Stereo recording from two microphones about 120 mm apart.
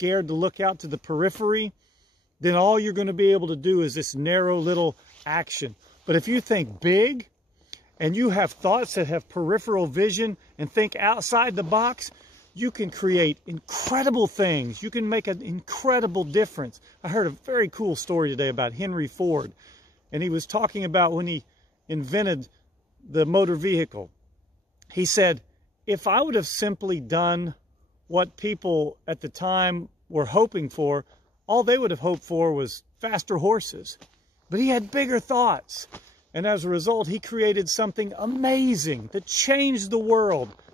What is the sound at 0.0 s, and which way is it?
A man's voice, 30° right (ahead or behind).